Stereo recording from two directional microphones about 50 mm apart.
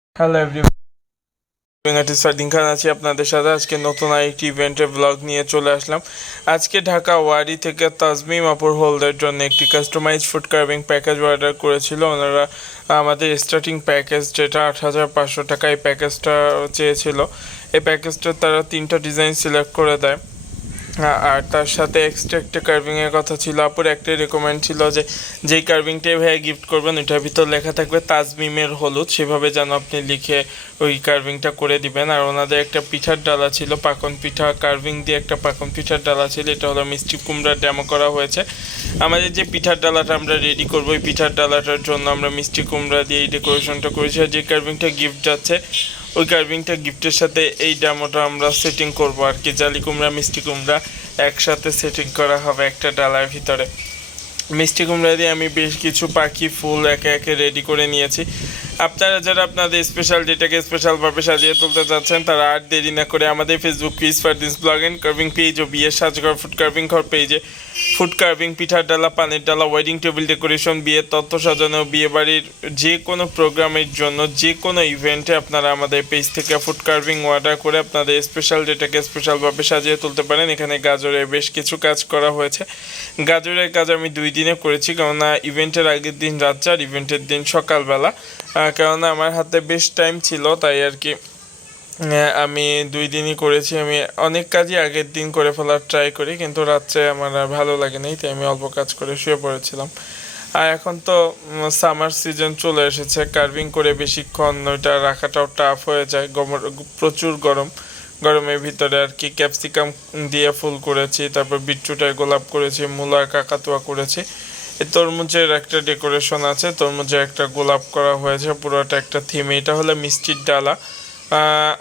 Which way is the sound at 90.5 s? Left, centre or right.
Centre.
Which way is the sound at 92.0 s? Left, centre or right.
Centre.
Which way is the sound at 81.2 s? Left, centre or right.
Centre.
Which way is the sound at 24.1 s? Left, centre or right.
Left.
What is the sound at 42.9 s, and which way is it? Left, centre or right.
Speech, left.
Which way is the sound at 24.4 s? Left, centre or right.
Left.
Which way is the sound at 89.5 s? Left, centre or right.
Left.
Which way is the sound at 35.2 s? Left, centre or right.
Left.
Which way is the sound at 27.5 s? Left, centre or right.
Left.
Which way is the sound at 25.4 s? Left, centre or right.
Left.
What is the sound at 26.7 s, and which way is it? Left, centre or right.
A man's voice, centre.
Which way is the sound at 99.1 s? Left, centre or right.
Right.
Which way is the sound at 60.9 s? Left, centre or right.
Centre.